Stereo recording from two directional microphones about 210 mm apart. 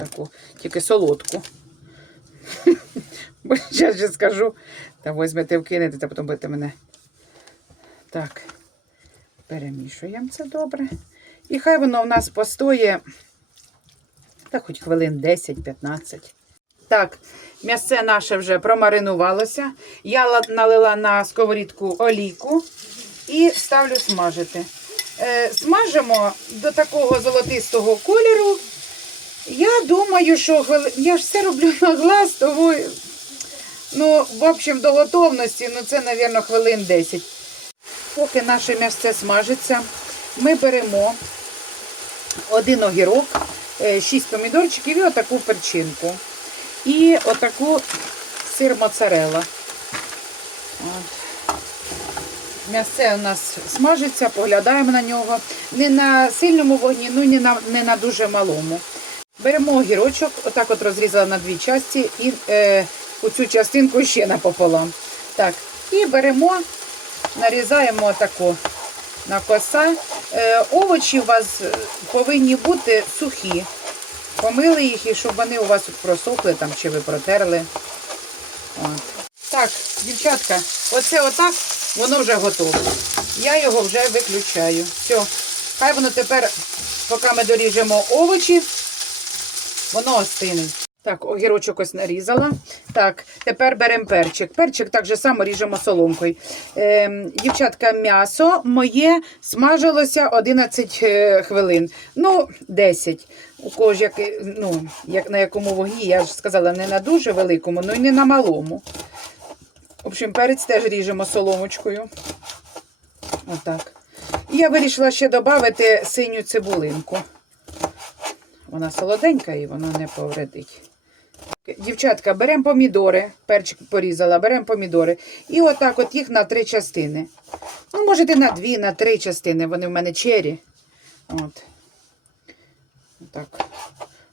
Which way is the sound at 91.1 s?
15° right (ahead or behind).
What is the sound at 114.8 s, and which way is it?
Speech, 15° right (ahead or behind).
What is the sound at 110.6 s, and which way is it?
Speech, 15° right (ahead or behind).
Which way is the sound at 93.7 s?
10° right (ahead or behind).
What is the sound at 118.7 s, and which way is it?
Speech, 15° right (ahead or behind).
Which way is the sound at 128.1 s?
20° right (ahead or behind).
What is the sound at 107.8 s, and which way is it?
Speech, 15° right (ahead or behind).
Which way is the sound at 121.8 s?
20° right (ahead or behind).